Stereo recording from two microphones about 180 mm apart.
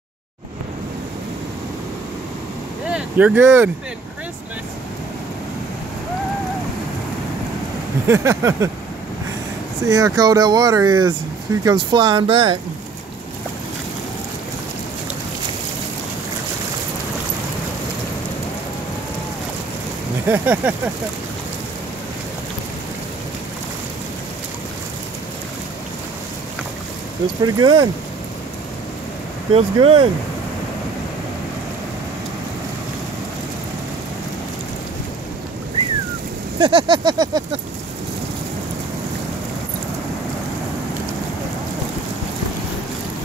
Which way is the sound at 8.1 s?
15° right (ahead or behind).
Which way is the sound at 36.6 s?
30° right (ahead or behind).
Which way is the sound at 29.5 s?
30° right (ahead or behind).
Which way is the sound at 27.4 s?
25° right (ahead or behind).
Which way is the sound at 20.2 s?
10° right (ahead or behind).